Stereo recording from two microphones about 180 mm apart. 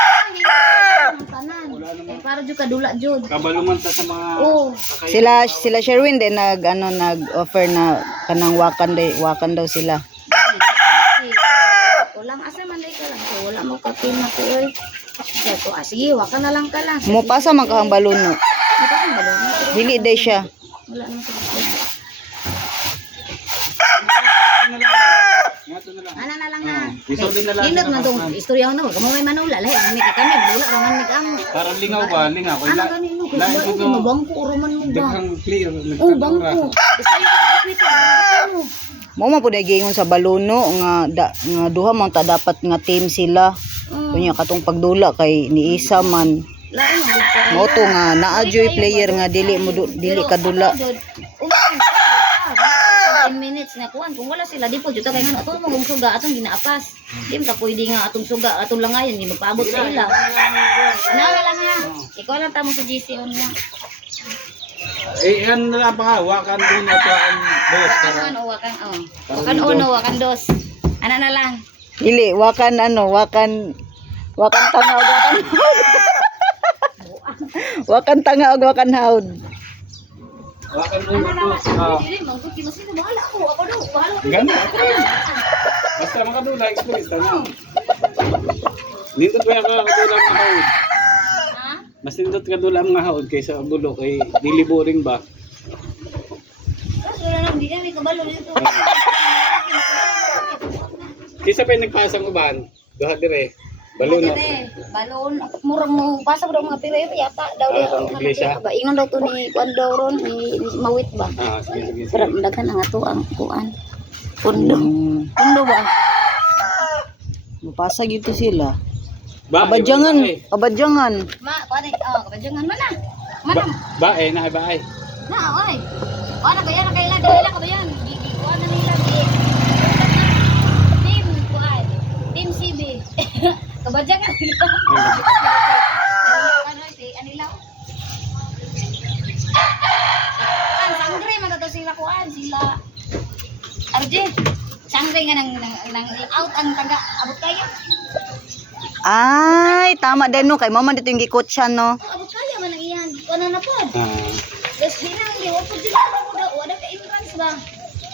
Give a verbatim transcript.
Eh, para jud kadula jud. Kabalo man ta sa mga oh. Sila sila Sherwin din nag ano nag-offer na kanang wakan day, wakan daw sila. Ulang asa man day ka lang. So, wala mo kapina ko oy. Ko ah, sige, wakan na lang ka lang. Mo pa sa man kahang balon no. Mo pa ang balon. Dili day siya. Wala na sa. Ana na lang na. Indot man tong istorya na, kamo may manula lahi ang mi kami, wala ra man mig amo. Para lingaw ba, lingaw ko ila. Lahi ko bangko ro man mo ba. Daghang clear nagtatong. Oh, bangko. Mo man pud giingon sa balono nga da, nga duha man ta dapat nga team sila. Kunya katong pagdula kay ni isa man. Mo to nga naa-joy player nga dili mo dili kadula. ten minutes na kuan kung wala sila di po juta kay nga ato mo kung suga atong ginaapas di mo ta pwede nga atong suga atong langayan di magpaabot sa ila na lang ha ikaw lang ta mo sa G C on nga eh an na pa wakan din ato ang dos kan wakan oh wakan uno wakan dos ana na lang dili wakan ano wakan wakan tanga ug wakan wakan tanga ug wakan haud. Wakan uno dos. Dili man gud kimo sino bahala ako. Ako daw, bahala ako. Ganda. Basta makadula experience tama. Dito pa ka kadula mga haud. Ha? Mas nindot kadula mga haud kaysa bulo kay dili boring ba. Kasi wala nang dili may kabalo dito. Kisa pa nagpasang uban, duha dire. Balon na. Balon, murang mo pasok daw mga pira yata daw dia. Ba ingon daw to ni kuan daw ron ni Mawit ba. Ah, sige sige. Pero daghan ang ato ang kuan. Pundo. Pundo ba? Mapasa gitu sila. Kabadyangan, kabadyangan. Ma, kuan oh, kabadyangan mana? Mana? Ba eh na ba ay. Na oy. Ano kaya na kaila dili lang kabayan. Kuan na nila di. Team kuan. Team C B. Kabadyangan dito. Ano si Anilaw? Ang sangre man daw sila kuan sila. R J. Sangre nga nang nang out ang taga abot kaya. Ay, tama din no kay mama dito yung gikotsan no. Abot kaya man ang iyan. Kuan na pod. Ah. Des hinang di wa pud sila wala ka entrance ba.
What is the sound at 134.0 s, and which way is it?
Speech, 30° right (ahead or behind).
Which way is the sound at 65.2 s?
60° right (ahead or behind).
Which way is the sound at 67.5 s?
65° left (ahead or behind).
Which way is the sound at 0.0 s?
15° left (ahead or behind).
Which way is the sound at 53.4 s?
35° right (ahead or behind).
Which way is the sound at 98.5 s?
25° left (ahead or behind).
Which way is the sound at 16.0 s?
60° right (ahead or behind).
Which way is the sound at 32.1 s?
20° right (ahead or behind).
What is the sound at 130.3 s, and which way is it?
Vehicle, 35° right (ahead or behind).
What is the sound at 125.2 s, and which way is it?
Speech, 20° right (ahead or behind).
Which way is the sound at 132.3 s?
30° right (ahead or behind).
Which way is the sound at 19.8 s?
5° left (ahead or behind).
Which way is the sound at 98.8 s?
40° left (ahead or behind).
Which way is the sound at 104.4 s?
15° right (ahead or behind).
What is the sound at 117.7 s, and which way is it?
Speech, 35° left (ahead or behind).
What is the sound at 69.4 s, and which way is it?
Speech, 20° right (ahead or behind).